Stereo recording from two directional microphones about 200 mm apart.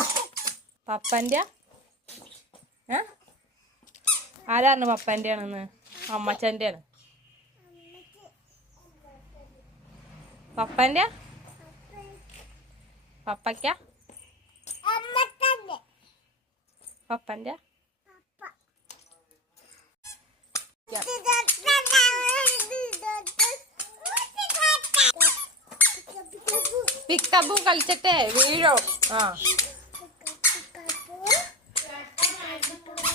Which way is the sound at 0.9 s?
35° right (ahead or behind).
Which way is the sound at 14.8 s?
25° left (ahead or behind).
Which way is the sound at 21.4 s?
Centre (ahead or behind).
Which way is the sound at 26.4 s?
10° left (ahead or behind).